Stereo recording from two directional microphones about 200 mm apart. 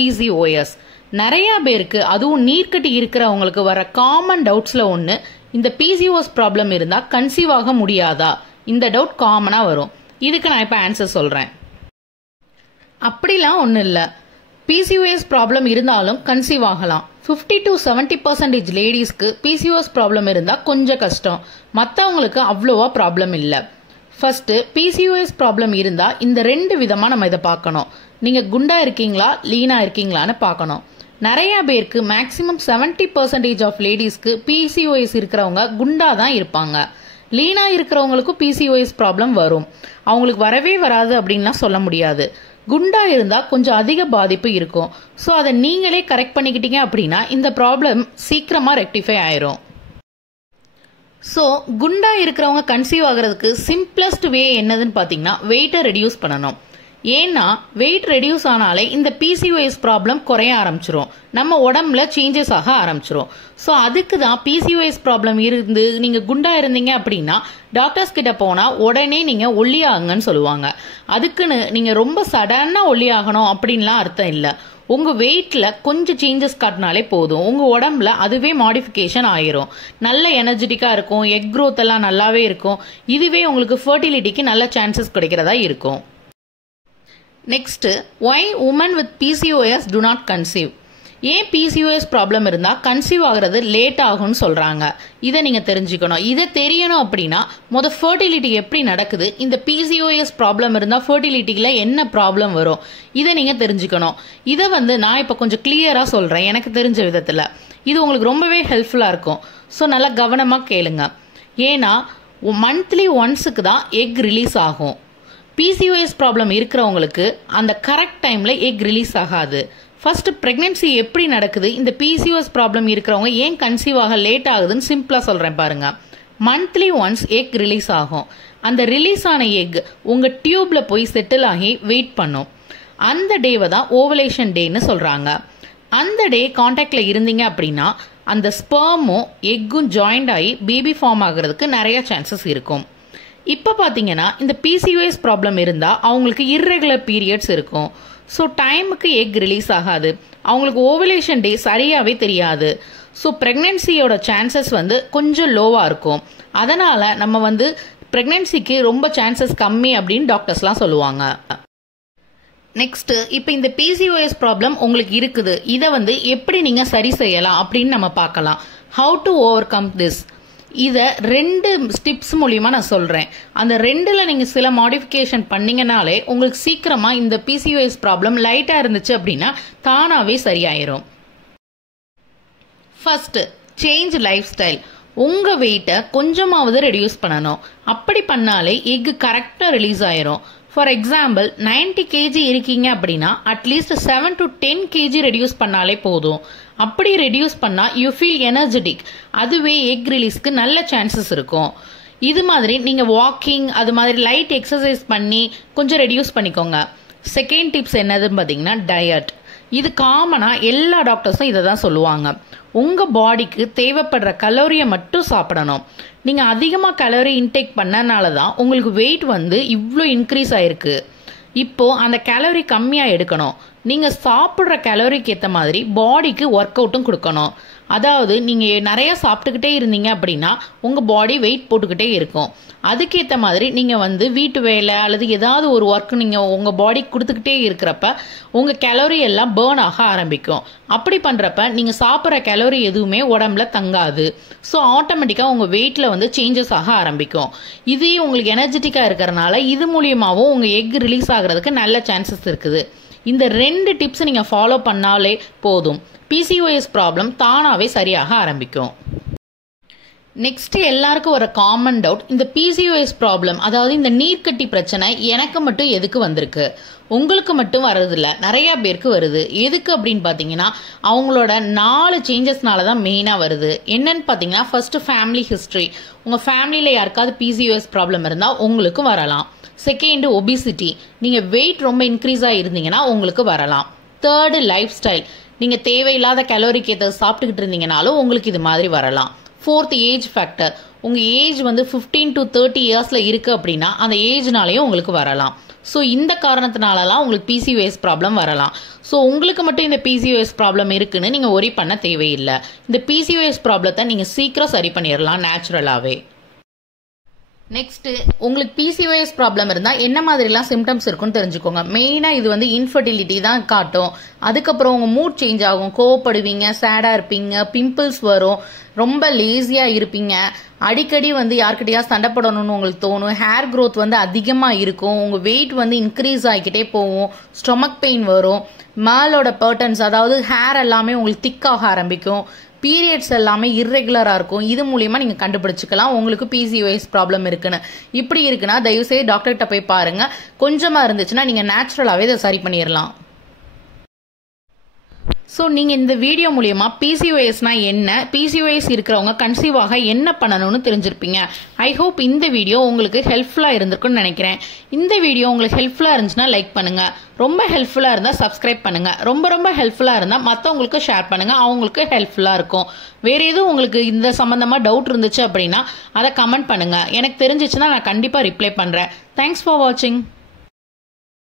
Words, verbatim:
PCOS நிறைய பேருக்கு, அதுவும் நீர்க்கட்டி இருக்கிறவங்களுக்கு வர காமன் டவுட்ஸ்ல ஒண்ணு, இந்த பிசிஓஎஸ் ப்ராப்ளம் இருந்தா கன்சீவ் ஆக முடியாதா? இந்த டவுட் காமனா வரும். இதுக்கு நான் இப்ப ஆன்சர் சொல்றேன். அப்படிலாம் ஒண்ணு இல்ல. பிசிஓஎஸ் ப்ராப்ளம் இருந்தாலும் கன்சீவ் ஆகலாம். பிப்டி டு செவன்டி பர்சன்டேஜ் லேடிஸ்க்கு பிசிஓஎஸ் ப்ராப்ளம் இருந்தா கொஞ்சம் கஷ்டம், மற்றவங்களுக்கு அவ்வளோவா ப்ராப்ளம் இல்ல. ஃபர்ஸ்ட், பிசிஓஎஸ் ப்ராப்ளம் இருந்தா இந்த ரெண்டு விதமா நம்ம இதை பார்க்கணும். நீங்க குண்டா இருக்கீங்களா லீனா இருக்கீங்களான்னு பார்க்கணும். நிறைய பேருக்கு, மேக்சிமம் செவன்டி பர்சன்டேஜ் ஆஃப் லேடிஸ்க்கு பிசிஓஎஸ் இருக்கிறவங்க குண்டா தான் இருப்பாங்க. லீனா இருக்கிறவங்களுக்கும் பிசிஓஎஸ் ப்ராப்ளம் வரும். அவங்களுக்கு வரவே வராது அப்படின்லாம் சொல்ல முடியாது. குண்டா இருந்தா கொஞ்சம் அதிக பாதிப்பு இருக்கும். ஸோ அதை நீங்களே கரெக்ட் பண்ணிக்கிட்டீங்க அப்படின்னா இந்த ப்ராப்ளம் சீக்கிரமா ரெக்டிஃபை ஆயிரும். ஸோ குண்டா இருக்கிறவங்க கன்சீவ் ஆகிறதுக்கு சிம்பிளஸ்ட் வே என்னதுன்னு பார்த்தீங்கன்னா வெயிட்டை ரெடியூஸ் பண்ணணும். ஏன்னா வெயிட் ரெடியூஸ் ஆனாலே இந்த பிசிஓஎஸ் ப்ராப்ளம் குறைய ஆரம்பிச்சிரும், நம்ம உடம்புல சேஞ்சஸ் ஆக ஆரம்பிச்சிரும். ஸோ அதுக்கு தான் பிசிஓஎஸ் ப்ராப்ளம் இருந்து நீங்க குண்டா இருந்தீங்க அப்படின்னா டாக்டர்ஸ் கிட்ட போனா உடனே நீங்க ஒல்லியாகுங்கன்னு சொல்லுவாங்க. அதுக்குன்னு நீங்க ரொம்ப சடனா ஒல்லியாகணும் அப்படின்லாம் அர்த்தம் இல்லை. உங்க வெயிட்ல கொஞ்சம் சேஞ்சஸ் காட்டினாலே போதும், உங்க உடம்புல அதுவே மாடிஃபிகேஷன் ஆயிரும். நல்ல எனர்ஜெட்டிக்கா இருக்கும், எக் க்ரோத் எல்லாம் நல்லாவே இருக்கும். இதுவே உங்களுக்கு ஃபர்டிலிட்டிக்கு நல்ல சான்சஸ் கிடைக்கிறதா இருக்கும். Next, why women with P C O S do not conceive? ஏன் P C O S problem இருந்தா கன்சீவ் ஆகிறது லேட் ஆகும்னு சொல்றாங்க. இதை நீங்க தெரிஞ்சுக்கணும். இதை தெரியணும் அப்படின்னா முத ஃபர்டிலிட்டி எப்படி நடக்குது, இந்த P C O S problem இருந்தா ஃபர்டிலிட்டியில என்ன ப்ராப்ளம் வரும், இதை நீங்க தெரிஞ்சுக்கணும். இதை வந்து நான் இப்ப கொஞ்சம் கிளியரா சொல்றேன் எனக்கு தெரிஞ்ச விதத்துல. இது உங்களுக்கு ரொம்பவே ஹெல்ப்ஃபுல்லா இருக்கும். ஸோ நல்லா கவனமா கேளுங்க. ஏன்னா மந்த்லி ஒன்ஸுக்கு தான் எக் ரிலீஸ் ஆகும். P C O S problem இருக்கிறவங்களுக்கு அந்த கரெக்ட் டைம்ல எக் ரிலீஸ் ஆகாது. ஃபர்ஸ்ட், பிரெக்னன்சி எப்படி நடக்குது, இந்த P C O S problem இருக்கிறவங்க ஏன் கன்சீவ் ஆக லேட் ஆகுதுன்னு சிம்பிளா சொல்றேன் பாருங்க. மந்த்லி ஒன்ஸ் எக் ரிலீஸ் ஆகும். அந்த ரிலீஸ் ஆன எக் உங்க டியூப்ல போய் செட்டில் ஆகி வெயிட் பண்ணும். அந்த டேவை தான் ஓவலேஷன் டேன்னு சொல்றாங்க. அந்த டே கான்டாக்ட்ல இருந்தீங்க அப்படின்னா அந்த ஸ்பெர்மும் எக்கும் ஜாயிண்ட் ஆகி பேபி ஃபார்ம் ஆகிறதுக்கு நிறைய சான்சஸ் இருக்கும். இப்ப பாத்தீங்கன்னா இந்த P C O S problem இருந்தா அவங்களுக்கு இர்ரெகுலர் பீரியட்ஸ் இருக்கும். ஸோ டைமுக்கு எக் ரிலீஸ் ஆகாது, அவங்களுக்கு ஓவலேஷன் டே சரியாவே தெரியாது. ஸோ பிரெக்னன்சியோட சான்சஸ் வந்து கொஞ்சம் லோவா இருக்கும். அதனால நம்ம வந்து பிரெக்னன்சிக்கு ரொம்ப சான்சஸ் கம்மி அப்படின்னு டாக்டர்ஸ்லாம் சொல்லுவாங்க. நெக்ஸ்ட், இப்ப இந்த P C O S problem உங்களுக்கு இருக்குது, இதை வந்து எப்படி நீங்க சரி செய்யலாம் அப்படின்னு நம்ம பார்க்கலாம். How to over come this, இத ரெண்டு ஸ்டெப்ஸ் மூலியமா நான் சொல்றேன். அந்த ரெண்டுல நீங்க சில மாடிஃபிகேஷன் பண்ணீங்கனாலே உங்களுக்கு சீக்கிரமா இந்த P C O S problem லைட்டா இருந்துச்சு அப்படின்னா தானாவே சரியாயிரும். First, change life style. உங்க வெயிட்டை கொஞ்சமாவது ரெடியூஸ் பண்ணணும். அப்படி பண்ணாலே எக் கரெக்டா ரிலீஸ் ஆயிரும். ஃபார் எக்ஸாம்பிள், நைன்டி கேஜி இருக்கீங்க அப்படின்னா at least seven to ten KG reduce பண்ணாலே போதும். அப்படி ரெடியூஸ் பண்ணா யூ ஃபீல் எனர்ஜெட்டிக், அதுவே எக் ரிலீஸ்க்கு நல்ல சான்சஸ் இருக்கும். இது மாதிரி நீங்க வாக்கிங் அது மாதிரி லைட் எக்ஸசைஸ் பண்ணி கொஞ்சம் ரெடியூஸ் பண்ணிக்கோங்க. செகண்ட் டிப்ஸ் என்னதுன்னு பாத்தீங்கன்னா டயட். இது காமனா எல்லா டாக்டர்ஸும் இதை தான் சொல்லுவாங்க. உங்க பாடிக்கு தேவைப்படுற கலோரியை மட்டும் சாப்பிடணும். நீங்க அதிகமா கலோரி இன்டேக் பண்ணனாலதான் உங்களுக்கு வெயிட் வந்து இவ்வளோ இன்க்ரீஸ் ஆயிருக்கு. இப்போ அந்த கலோரி கம்மியா எடுக்கணும். நீங்க சாப்பிடுற கலோரிக்கு ஏற்ற மாதிரி பாடிக்கு ஒர்க் அவுட்டும் கொடுக்கணும். அதாவது நீங்க நிறைய சாப்பிட்டுக்கிட்டே இருந்தீங்க அப்படின்னா உங்க பாடி வெயிட் போட்டுக்கிட்டே இருக்கும். அதுக்கேற்ற மாதிரி நீங்க வந்து வீட்டு வேலை அல்லது ஏதாவது ஒரு ஒர்க் நீங்க உங்க பாடி கொடுத்துக்கிட்டே இருக்கிறப்ப உங்க கலோரி எல்லாம் பேர்ன் ஆக ஆரம்பிக்கும். அப்படி பண்றப்ப நீங்க சாப்பிட்ற கலோரி எதுவுமே உடம்புல தங்காது. ஸோ ஆட்டோமேட்டிக்கா உங்க வெயிட்ல வந்து சேஞ்சஸ் ஆக ஆரம்பிக்கும். இதே உங்களுக்கு எனர்ஜெட்டிக்கா இருக்கிறதுனால இது மூலியமாவும் உங்க எக் ரிலீஸ் ஆகிறதுக்கு நல்ல சான்சஸ் இருக்குது. இந்த ரெண்டு டிப்ஸ் நீங்க ஃபாலோ பண்ணாலே போதும், பிசிஓஎஸ் ப்ராப்ளம் தானாவே சரியாக ஆரம்பிக்கும். நெக்ஸ்ட் எல்லாருக்கும் ஒரு காமன் டவுட், இந்த பிசிஓஎஸ் ப்ராப்ளம் அதாவது இந்த நீர்க்கட்டி பிரச்சனை எனக்கு மட்டும் எதுக்கு வந்திருக்கு? உங்களுக்கு மட்டும் வர்றதில்ல, நிறைய பேருக்கு வருது. எதுக்கு அப்படின்னு பாத்தீங்கன்னா அவங்களோட நாலு சேஞ்சஸ்னால தான் மெயினா வருது. என்னன்னு பாத்தீங்கன்னா ஃபர்ஸ்ட் ஃபேமிலி ஹிஸ்டரி. உங்க ஃபேமிலியில யாருக்காவது பிசிஓஎஸ் ப்ராப்ளம் இருந்தா உங்களுக்கும் வரலாம். செகண்ட் ஒபிசிட்டி, நீங்க வெயிட் ரொம்ப இன்க்ரீஸ் ஆயிருந்தீங்கன்னா உங்களுக்கு வரலாம். தேர்டு லைஃப் ஸ்டைல், நீங்க தேவையில்லாத கலோரிக்கு ஏற்ற சாப்பிட்டுக்கிட்டு இருந்தீங்கனாலும் உங்களுக்கு இது மாதிரி வரலாம். ஃபோர்த் ஏஜ் ஃபேக்டர், உங்க ஏஜ் வந்து பிப்டீன் டு தேர்ட்டி இயர்ஸ்ல இருக்கு அப்படின்னா அந்த ஏஜ்னாலையும் உங்களுக்கு வரலாம். ஸோ இந்த காரணத்தினாலலாம் உங்களுக்கு பிசிஓஎஸ் ப்ராப்ளம் வரலாம். ஸோ உங்களுக்கு மட்டும் இந்த பிசிஓஎஸ் ப்ராப்ளம் இருக்குன்னு நீங்க ஒரி பண்ண தேவையில்லை. இந்த பிசிஓஎஸ் ப்ராப்ளத்தை நீங்க சீக்கிரம் சரி பண்ணிடலாம் நேச்சுரலாவே. நெக்ஸ்ட், உங்களுக்கு பிசிஓஎஸ் ப்ராப்ளம் இருந்தா என்ன மாதிரிலாம் சிம்டம்ஸ் இருக்குன்னு தெரிஞ்சுக்கோங்க. மெயினா இது வந்து இன்ஃபர்டிலிட்டி தான் காட்டும். அதுக்கப்புறம் உங்க மூட் சேஞ்ச் ஆகும், கோவப்படுவீங்க, சேடா இருப்பீங்க, பிம்பிள்ஸ் வரும், ரொம்ப லேசியா இருப்பீங்க, அடிக்கடி வந்து யார்கிட்டயா சண்டை போடணும்னு உங்களுக்கு தோணும், ஹேர் க்ரோத் வந்து அதிகமா இருக்கும், உங்க வெயிட் வந்து இன்க்ரீஸ் ஆகிக்கிட்டே போகும், ஸ்டொமக் பெயின் வரும், மேலோட பர்டன்ஸ் அதாவது ஹேர் எல்லாமே உங்களுக்கு திக்காக ஆரம்பிக்கும், பீரியட்ஸ் எல்லாமே இர்ரெகுலரா இருக்கும். இது மூலியமா நீங்க கண்டுபிடிச்சுக்கலாம் உங்களுக்கு பிசிஓஎஸ் ப்ராப்ளம் இருக்குன்னு. இப்படி இருக்குன்னா தயவு செய்து டாக்டர்கிட்ட போய் பாருங்க. கொஞ்சமா இருந்துச்சுன்னா நீங்க நேச்சுரலாவே இதை சரி பண்ணிடலாம். ஸோ நீங்க இந்த வீடியோ மூலியமா பிசிஓஎஸ்னா என்ன, பிசிஓஎஸ் இருக்கிறவங்க கன்சீவாக என்ன பண்ணணும்னு தெரிஞ்சிருப்பீங்க. ஐ ஹோப் இந்த வீடியோ உங்களுக்கு ஹெல்ப்ஃபுல்லா இருந்திருக்கும்னு நினைக்கிறேன். இந்த வீடியோ உங்களுக்கு ஹெல்ப்ஃபுல்லா இருந்துச்சுன்னா லைக் பண்ணுங்க, ரொம்ப ஹெல்ப்ஃபுல்லா இருந்தா சப்ஸ்கிரைப் பண்ணுங்க, ரொம்ப ரொம்ப ஹெல்ப்ஃபுல்லா இருந்தா மற்றவங்களுக்கு ஷேர் பண்ணுங்க, அவங்களுக்கு ஹெல்ப்ஃபுல்லா இருக்கும். வேற எதுவும் உங்களுக்கு இந்த சம்பந்தமா டவுட் இருந்துச்சு அப்படின்னா அதை கமெண்ட் பண்ணுங்க. எனக்கு தெரிஞ்சிச்சுன்னா நான் கண்டிப்பா ரிப்ளை பண்றேன். தேங்க்ஸ் ஃபார் வாட்சிங்.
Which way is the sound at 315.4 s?
15° left (ahead or behind).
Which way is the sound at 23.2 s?
35° left (ahead or behind).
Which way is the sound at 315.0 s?
5° left (ahead or behind).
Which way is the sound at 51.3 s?
35° left (ahead or behind).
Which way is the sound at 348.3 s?
35° left (ahead or behind).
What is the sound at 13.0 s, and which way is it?
A woman's voice, 40° left (ahead or behind).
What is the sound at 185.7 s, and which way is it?
A woman's voice, 35° left (ahead or behind).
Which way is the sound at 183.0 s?
30° left (ahead or behind).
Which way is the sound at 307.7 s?
15° left (ahead or behind).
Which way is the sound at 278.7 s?
25° left (ahead or behind).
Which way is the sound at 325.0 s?
15° left (ahead or behind).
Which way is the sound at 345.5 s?
35° left (ahead or behind).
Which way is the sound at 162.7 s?
40° left (ahead or behind).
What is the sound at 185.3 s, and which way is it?
A woman's voice, 20° left (ahead or behind).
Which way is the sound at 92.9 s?
30° left (ahead or behind).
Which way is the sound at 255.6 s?
30° left (ahead or behind).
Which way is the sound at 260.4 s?
35° left (ahead or behind).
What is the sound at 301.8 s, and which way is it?
Speech, 30° left (ahead or behind).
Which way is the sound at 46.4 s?
30° left (ahead or behind).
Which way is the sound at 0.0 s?
30° left (ahead or behind).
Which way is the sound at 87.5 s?
35° left (ahead or behind).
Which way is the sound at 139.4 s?
30° left (ahead or behind).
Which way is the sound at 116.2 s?
30° left (ahead or behind).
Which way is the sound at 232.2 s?
30° left (ahead or behind).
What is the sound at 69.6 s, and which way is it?
A woman's voice, 30° left (ahead or behind).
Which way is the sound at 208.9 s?
35° left (ahead or behind).